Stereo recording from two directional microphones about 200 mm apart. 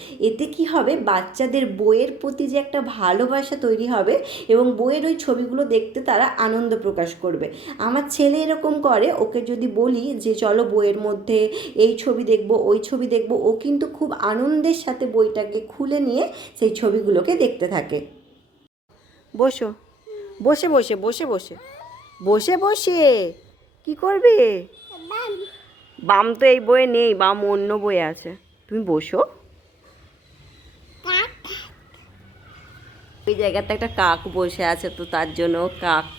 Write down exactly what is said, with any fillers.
এতে কি হবে, বাচ্চাদের বইয়ের প্রতি যে একটা ভালোবাসা তৈরি হবে এবং বইয়ের ওই ছবিগুলো দেখতে তারা আনন্দ প্রকাশ করবে। আমার ছেলে এরকম করে, ওকে যদি বলি যে চলো বইয়ের মধ্যে এই ছবি দেখবো ওই ছবি দেখবো, ও কিন্তু খুব আনন্দের সাথে বইটাকে খুলে নিয়ে সেই ছবিগুলোকে দেখতে থাকে। বসো, বসে বসে বসে বসে বসে বসে কি করবে? বাম তো এই বইয়ে নেই, বাম অন্য বইয়ে আছে। তুমি বসো। ওই জায়গাতে একটা কাক বসে আছে, তো তার জন্য কাক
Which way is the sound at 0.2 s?
30° right (ahead or behind).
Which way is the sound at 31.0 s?
20° left (ahead or behind).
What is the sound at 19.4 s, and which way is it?
Speech, 5° left (ahead or behind).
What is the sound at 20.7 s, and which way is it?
A man's voice, 30° left (ahead or behind).